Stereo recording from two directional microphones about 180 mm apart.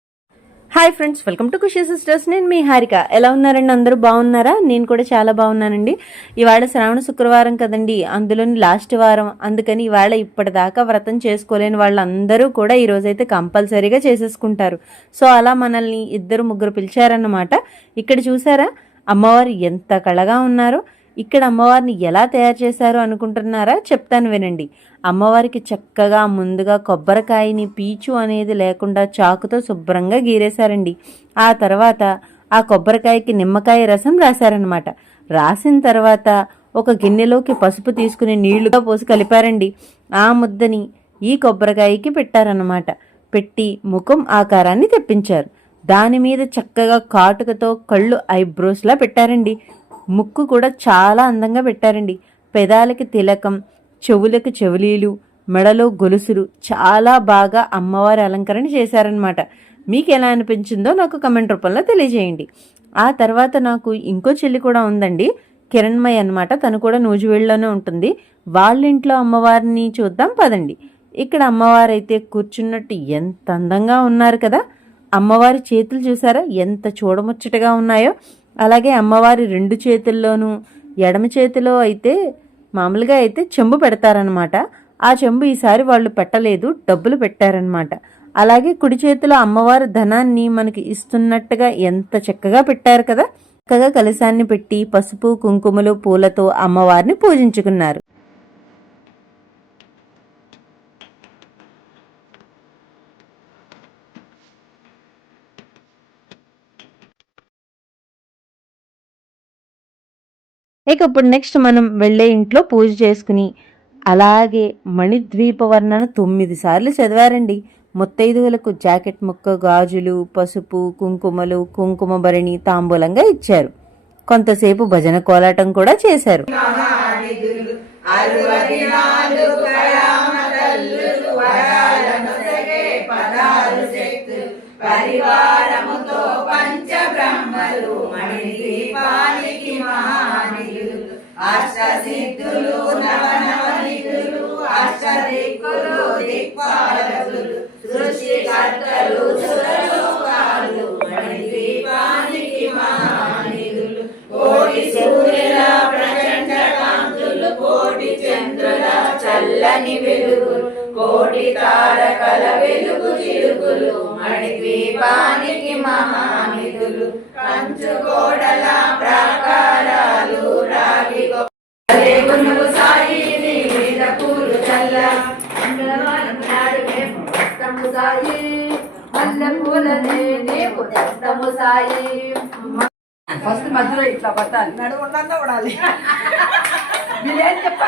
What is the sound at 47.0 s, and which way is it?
A woman's voice, 5° right (ahead or behind).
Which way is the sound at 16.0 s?
Centre (ahead or behind).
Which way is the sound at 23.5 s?
Centre (ahead or behind).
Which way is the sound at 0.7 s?
10° right (ahead or behind).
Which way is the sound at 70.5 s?
10° right (ahead or behind).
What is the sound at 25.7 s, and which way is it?
A woman's voice, 5° right (ahead or behind).